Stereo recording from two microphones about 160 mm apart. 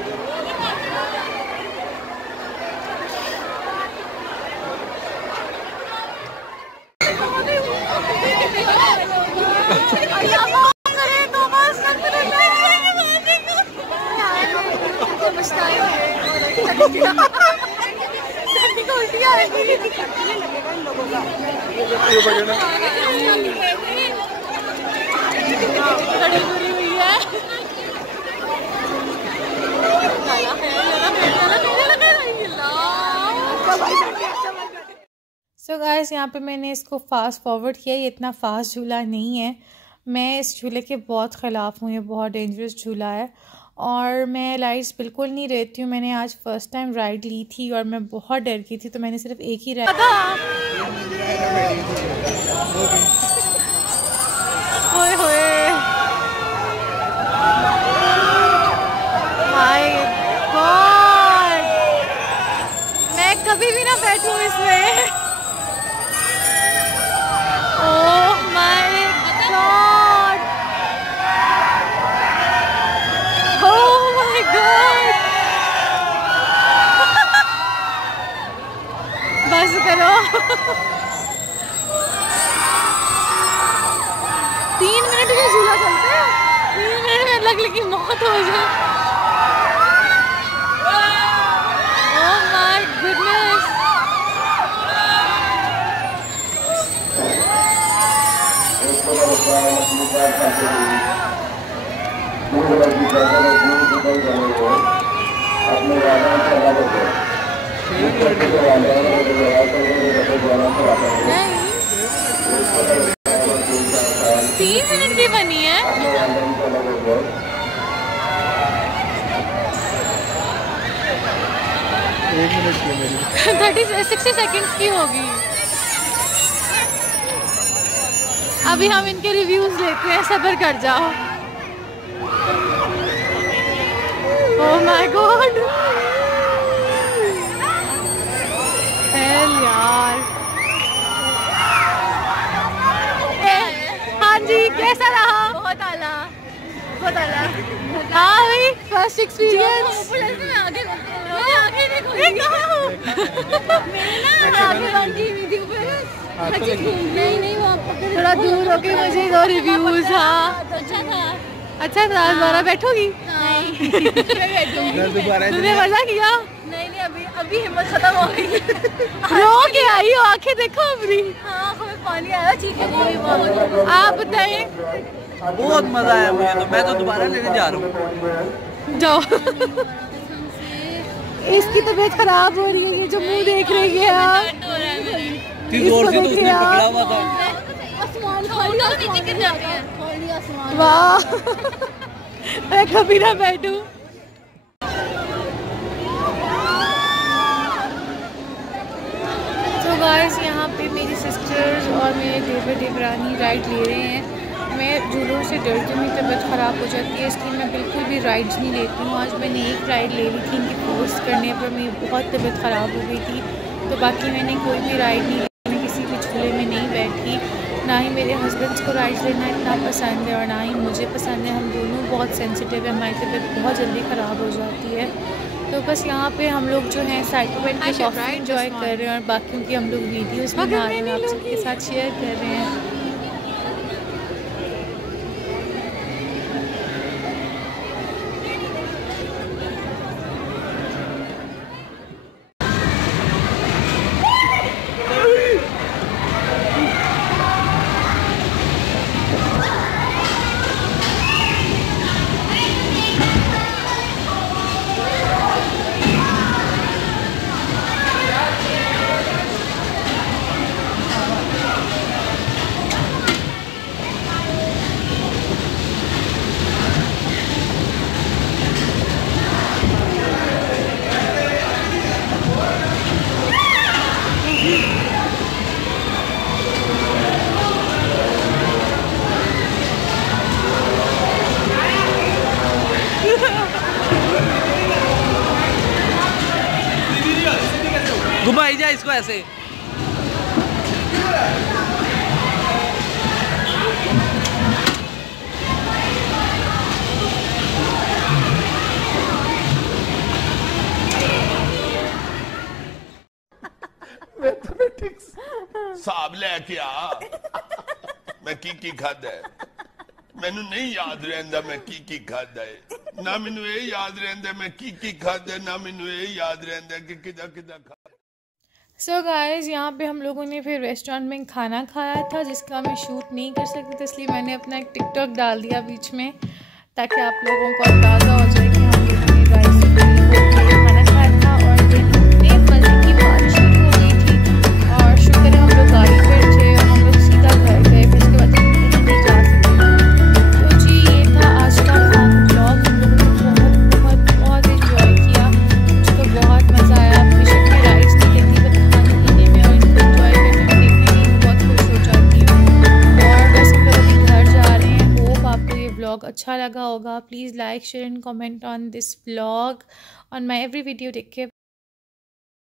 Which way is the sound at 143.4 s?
Centre (ahead or behind).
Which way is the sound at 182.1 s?
15° left (ahead or behind).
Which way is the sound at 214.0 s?
5° right (ahead or behind).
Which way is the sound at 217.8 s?
10° right (ahead or behind).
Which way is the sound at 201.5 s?
Centre (ahead or behind).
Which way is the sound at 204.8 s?
10° right (ahead or behind).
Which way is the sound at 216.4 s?
5° right (ahead or behind).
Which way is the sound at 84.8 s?
10° left (ahead or behind).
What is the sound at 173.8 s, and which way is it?
Speech, centre (ahead or behind).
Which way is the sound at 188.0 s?
25° right (ahead or behind).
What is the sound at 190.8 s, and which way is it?
A woman's voice, 25° left (ahead or behind).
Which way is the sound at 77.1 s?
Centre (ahead or behind).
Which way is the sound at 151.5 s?
90° right.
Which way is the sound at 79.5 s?
Centre (ahead or behind).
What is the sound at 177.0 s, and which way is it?
A man's voice, 15° right (ahead or behind).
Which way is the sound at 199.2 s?
Centre (ahead or behind).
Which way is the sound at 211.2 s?
10° right (ahead or behind).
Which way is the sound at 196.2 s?
Centre (ahead or behind).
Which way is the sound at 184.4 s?
Centre (ahead or behind).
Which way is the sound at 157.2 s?
90° right.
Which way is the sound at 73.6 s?
5° right (ahead or behind).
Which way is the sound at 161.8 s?
Centre (ahead or behind).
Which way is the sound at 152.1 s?
Centre (ahead or behind).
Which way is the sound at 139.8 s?
5° right (ahead or behind).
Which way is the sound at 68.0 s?
Centre (ahead or behind).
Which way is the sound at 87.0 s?
Centre (ahead or behind).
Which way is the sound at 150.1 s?
80° right.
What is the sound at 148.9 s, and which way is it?
Speech, 20° right (ahead or behind).